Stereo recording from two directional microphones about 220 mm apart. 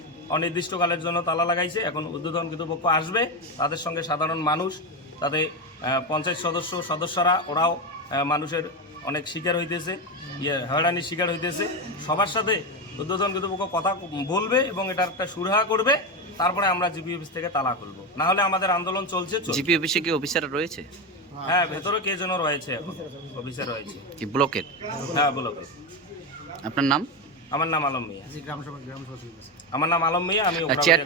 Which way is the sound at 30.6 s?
Centre (ahead or behind).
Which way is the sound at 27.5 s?
15° left (ahead or behind).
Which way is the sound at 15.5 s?
20° left (ahead or behind).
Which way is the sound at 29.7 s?
15° left (ahead or behind).